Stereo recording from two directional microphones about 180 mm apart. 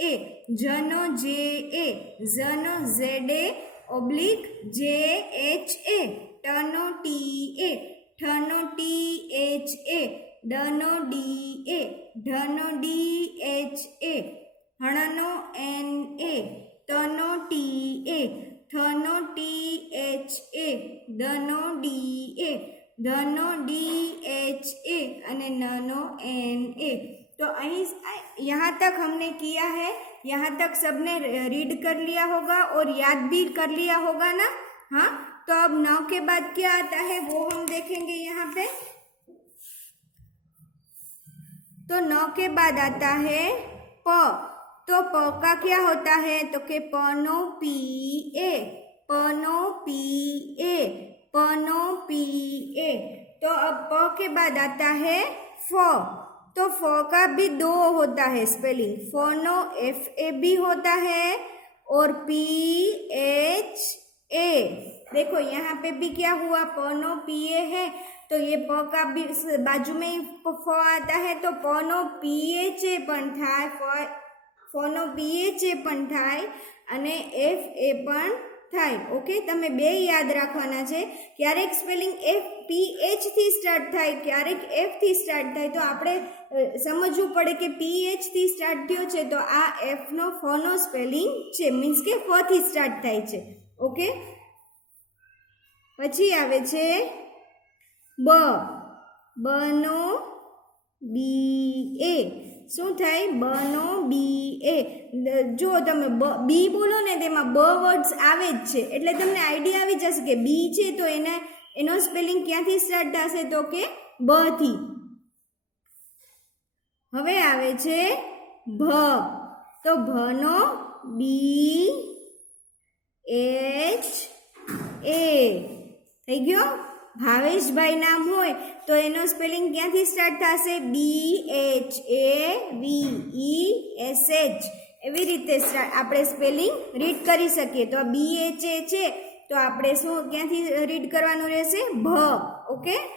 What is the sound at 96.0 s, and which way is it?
Mantra, 45° left (ahead or behind).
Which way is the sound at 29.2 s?
35° left (ahead or behind).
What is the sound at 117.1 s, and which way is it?
Mantra, 40° left (ahead or behind).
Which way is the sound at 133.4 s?
40° left (ahead or behind).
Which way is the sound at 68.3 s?
40° left (ahead or behind).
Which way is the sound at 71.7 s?
30° left (ahead or behind).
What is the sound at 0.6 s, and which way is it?
A woman's voice, 55° left (ahead or behind).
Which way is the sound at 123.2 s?
40° left (ahead or behind).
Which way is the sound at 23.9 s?
50° left (ahead or behind).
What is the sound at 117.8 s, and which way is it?
Speech, 40° left (ahead or behind).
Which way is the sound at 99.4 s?
45° left (ahead or behind).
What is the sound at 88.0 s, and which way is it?
A woman's voice, 40° left (ahead or behind).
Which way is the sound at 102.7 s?
40° left (ahead or behind).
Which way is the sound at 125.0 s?
45° left (ahead or behind).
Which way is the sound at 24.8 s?
50° left (ahead or behind).